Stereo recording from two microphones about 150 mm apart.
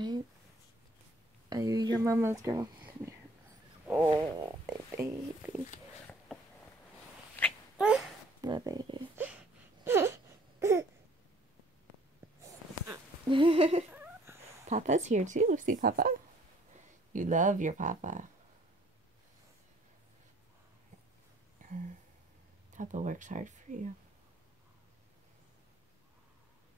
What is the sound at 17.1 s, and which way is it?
Speech, 55° right (ahead or behind).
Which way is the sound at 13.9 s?
15° right (ahead or behind).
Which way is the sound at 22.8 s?
55° right (ahead or behind).